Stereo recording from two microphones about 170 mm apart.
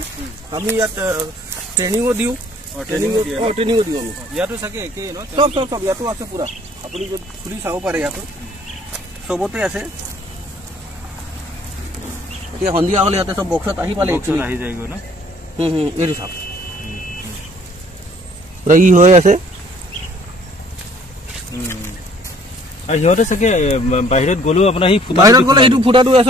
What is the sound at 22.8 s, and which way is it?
Speech, 45° left (ahead or behind).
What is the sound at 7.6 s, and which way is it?
Speech, 15° right (ahead or behind).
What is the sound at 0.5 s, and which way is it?
Speech, 20° right (ahead or behind).